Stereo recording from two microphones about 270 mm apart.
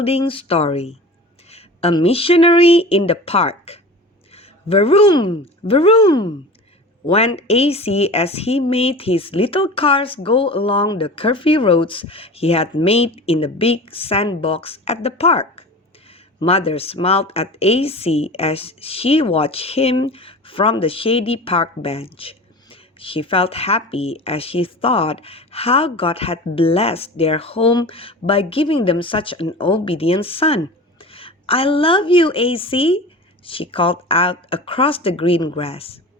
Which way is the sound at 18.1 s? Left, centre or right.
Left.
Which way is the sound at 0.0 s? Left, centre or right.
Left.